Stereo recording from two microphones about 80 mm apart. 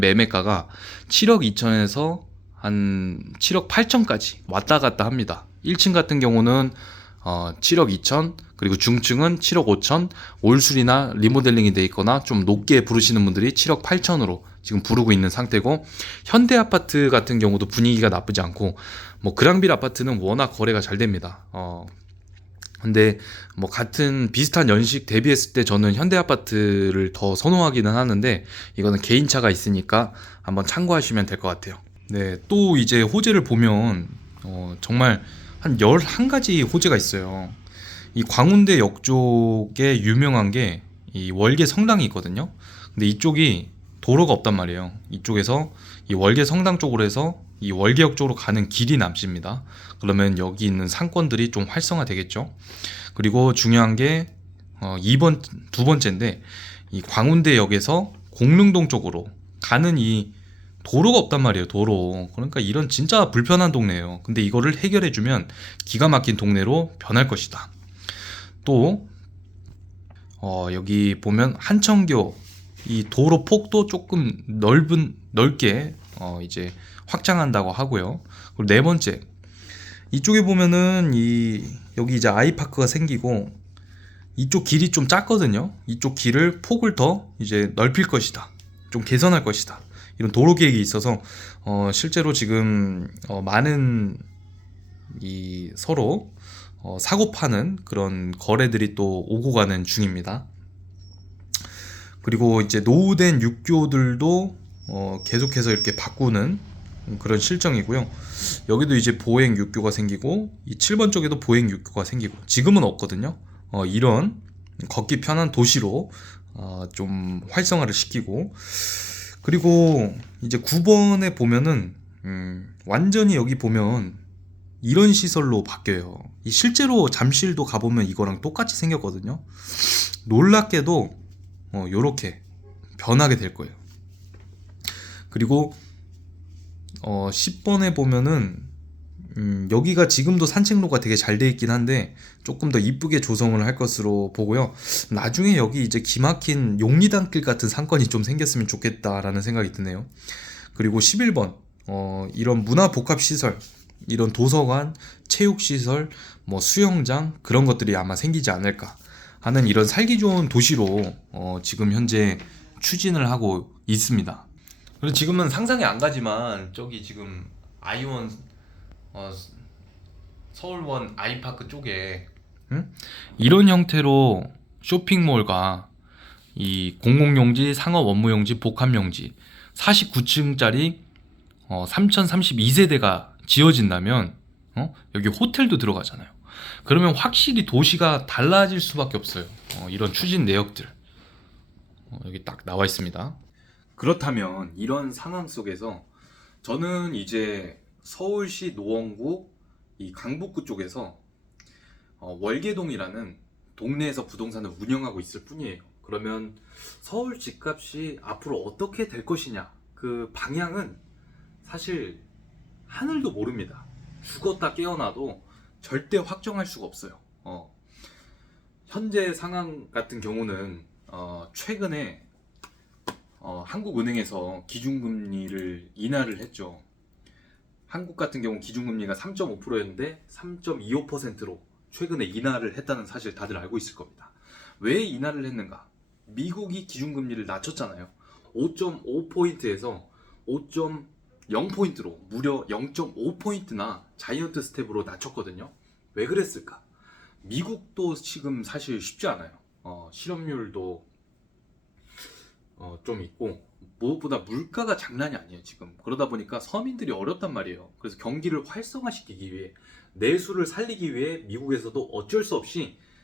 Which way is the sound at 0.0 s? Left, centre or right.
Left.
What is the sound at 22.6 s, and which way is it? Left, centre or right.
Speech, left.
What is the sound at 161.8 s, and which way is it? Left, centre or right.
Speech, centre.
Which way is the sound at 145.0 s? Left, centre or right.
Left.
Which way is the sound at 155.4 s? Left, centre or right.
Left.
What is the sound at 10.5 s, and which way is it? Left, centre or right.
Speech, left.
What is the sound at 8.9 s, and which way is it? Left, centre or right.
Speech, left.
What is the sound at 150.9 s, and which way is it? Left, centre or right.
Speech, left.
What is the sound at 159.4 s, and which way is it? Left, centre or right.
Speech, left.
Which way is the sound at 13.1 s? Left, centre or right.
Left.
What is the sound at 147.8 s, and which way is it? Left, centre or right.
Speech, left.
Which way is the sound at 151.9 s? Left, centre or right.
Left.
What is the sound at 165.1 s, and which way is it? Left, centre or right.
Speech, centre.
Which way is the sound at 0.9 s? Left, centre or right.
Centre.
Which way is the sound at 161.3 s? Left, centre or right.
Left.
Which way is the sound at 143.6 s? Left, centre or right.
Left.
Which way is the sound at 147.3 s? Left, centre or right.
Left.